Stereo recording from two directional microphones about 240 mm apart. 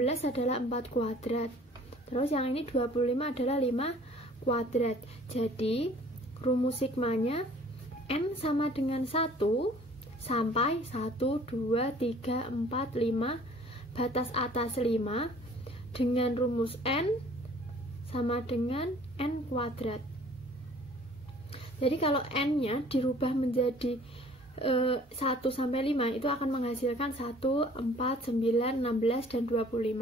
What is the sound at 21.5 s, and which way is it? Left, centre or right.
A woman's voice, left.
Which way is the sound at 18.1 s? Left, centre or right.
Left.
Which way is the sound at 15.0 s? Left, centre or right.
Left.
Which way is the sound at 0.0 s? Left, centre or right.
Left.